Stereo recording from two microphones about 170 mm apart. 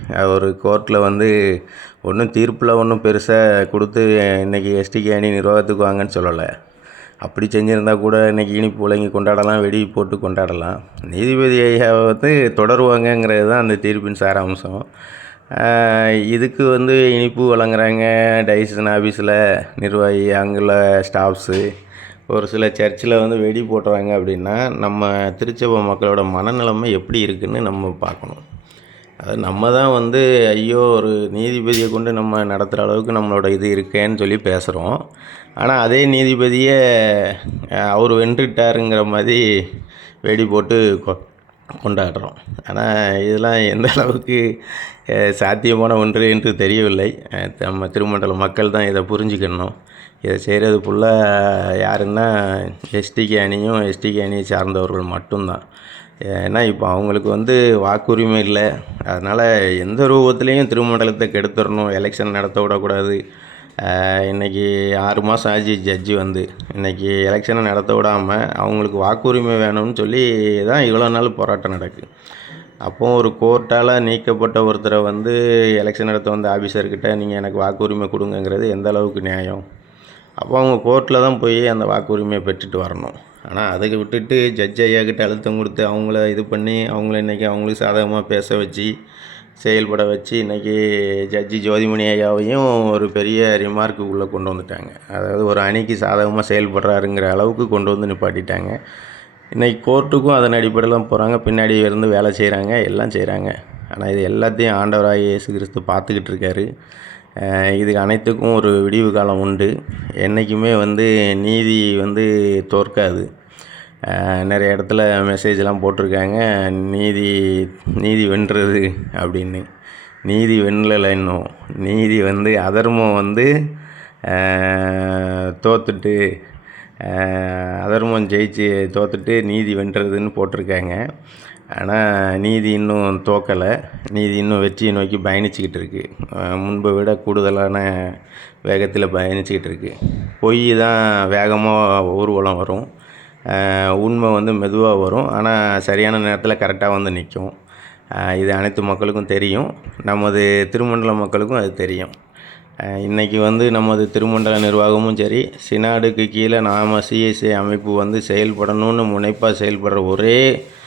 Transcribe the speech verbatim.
ஒரு கோர்ட்டில் வந்து ஒன்றும் தீர்ப்பில் ஒன்றும் பெருசாக கொடுத்து இன்றைக்கி எஸ்டிகே அணி நிர்வாகத்துக்கு வாங்கன்னு சொல்லலை. அப்படி செஞ்சுருந்தா கூட இன்றைக்கி இனிப்பு வழங்கி கொண்டாடலாம், வெடி போட்டு கொண்டாடலாம். நீதிபதி ஐயாவை வந்து தொடருவாங்கங்கிறது தான் அந்த தீர்ப்பின் சாராம்சம். இதுக்கு வந்து இனிப்பு வழங்குறாங்க டைசன் ஆஃபீஸில் நிர்வாகி, அங்குள்ள ஸ்டாஃப்ஸு, ஒரு சில சர்ச்சில் வந்து வெடி போட்டுறாங்க அப்படின்னா நம்ம திருச்சபை மக்களோட மனநிலைமை எப்படி இருக்குதுன்னு நம்ம பார்க்கணும். அது நம்ம தான் வந்து ஐயோ ஒரு நீதிபதியை கொண்டு நம்ம நடத்துகிற அளவுக்கு நம்மளோட இது இருக்கேன்னு சொல்லி பேசுகிறோம். ஆனால் அதே நீதிபதியை அவர் வென்றுட்டாருங்கிற மாதிரி வெடி போட்டு கொ கொண்டாடுறோம். ஆனால் இதெல்லாம் எந்த அளவுக்கு சாத்தியமான ஒன்று என்று தெரியவில்லை. நம்ம திருமண்டல மக்கள் தான் இதை புரிஞ்சுக்கணும். இதை செய்கிறது ஃபுல்லாக யாருன்னா எஸ்டிகே அணியும் எஸ்டிகே அணியை சார்ந்தவர்கள் மட்டும்தான். ஏன்னா இப்போ அவங்களுக்கு வந்து வாக்குரிமை இல்லை. அதனால் எந்த ரூபத்துலேயும் திருமண்டலத்தை கெடுத்துடணும், எலெக்ஷன் நடத்த விடக்கூடாது. இன்றைக்கி ஆறு மாதம் ஆச்சு ஜட்ஜி வந்து இன்றைக்கி எலெக்ஷனை நடத்த விடாமல் அவங்களுக்கு வாக்குரிமை வேணும்னு சொல்லி தான் இவ்வளோ நாள் போராட்டம் நடக்குது. அப்போது ஒரு கோர்ட்டால் நீக்கப்பட்ட ஒருத்தரை வந்து எலெக்ஷன் நடத்த வந்த ஆஃபீஸர்கிட்ட நீங்கள் எனக்கு வாக்குரிமை கொடுங்கங்கிறது எந்த அளவுக்கு நியாயம்? அப்போ அவங்க கோர்ட்டில் தான் போய் அந்த வாக்குரிமையை பெற்றுட்டு வரணும். ஆனால் அதுக்கு விட்டுட்டு ஜட்ஜ் ஐயாக்கிட்ட அழுத்தம் கொடுத்து அவங்கள இது பண்ணி அவங்கள இன்றைக்கி அவங்களுக்கு சாதகமாக பேச வச்சு செயல்பட வச்சு இன்றைக்கி ஜட்ஜி ஜோதிமணி ஐயாவையும் ஒரு பெரிய ரிமார்க்குள்ளே கொண்டு வந்துட்டாங்க. அதாவது ஒரு அணிக்கு சாதகமாக செயல்படுறாருங்கிற அளவுக்கு கொண்டு வந்து நிப்பாட்டிட்டாங்க. இன்றைக்கி கோர்ட்டுக்கும் அதன் அடிப்படையில் தான் போகிறாங்க, பின்னாடி இருந்து வேலை செய்கிறாங்க, எல்லாம் செய்கிறாங்க. ஆனால் இது எல்லாத்தையும் ஆண்டவராக இயேசு கிறிஸ்து பார்த்துக்கிட்டு இருக்காரு. இதுக்கு அனைத்துக்கும் ஒரு விடிவு காலம் உண்டு. என்றைக்குமே வந்து நீதி வந்து தோற்காது. நிறைய இடத்துல மெசேஜெலாம் போட்டிருக்காங்க, நீதி நீதி வென்றது அப்படின்னு. நீதி வெல்லலை இன்னும். நீதி வந்து அதர்மம் வந்து தோத்துட்டு அதர்மம் ஜெயிச்சு தோத்துட்டு நீதி வென்றதுன்னு போட்டிருக்காங்க. ஆனால் நீதி இன்னும் தோக்கலை. நீதி இன்னும் வெற்றியை நோக்கி பயணிச்சுக்கிட்டு இருக்குது. முன்பை விட கூடுதலான வேகத்தில் பயணிச்சுக்கிட்டு இருக்குது. பொய் தான் வேகமாக ஊர்வலம் வரும், உண்மை வந்து மெதுவாக வரும். ஆனால் சரியான நேரத்தில் கரெக்டாக வந்து நிற்கும். இது அனைத்து மக்களுக்கும் தெரியும், நமது திருமண்டல மக்களுக்கும் அது தெரியும். இன்றைக்கி வந்து நமது திருமண்டல நிர்வாகமும் சரி, சினாடுக்கு கீழே நாம் சிஎஸ்ஐ அமைப்பு வந்து செயல்படணும்னு முனைப்பாக செயல்படுற ஒரே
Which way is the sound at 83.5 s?
45° right (ahead or behind).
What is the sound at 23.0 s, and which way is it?
Speech, 10° right (ahead or behind).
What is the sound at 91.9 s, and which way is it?
Speech, 5° left (ahead or behind).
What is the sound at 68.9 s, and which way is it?
Speech, 20° right (ahead or behind).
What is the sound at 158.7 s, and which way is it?
A man's voice, 15° right (ahead or behind).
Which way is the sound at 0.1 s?
15° right (ahead or behind).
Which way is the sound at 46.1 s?
20° right (ahead or behind).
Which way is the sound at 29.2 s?
30° right (ahead or behind).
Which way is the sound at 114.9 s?
25° right (ahead or behind).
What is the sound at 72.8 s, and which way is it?
Speech, 20° right (ahead or behind).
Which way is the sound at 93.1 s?
20° right (ahead or behind).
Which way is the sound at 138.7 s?
15° right (ahead or behind).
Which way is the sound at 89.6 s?
20° right (ahead or behind).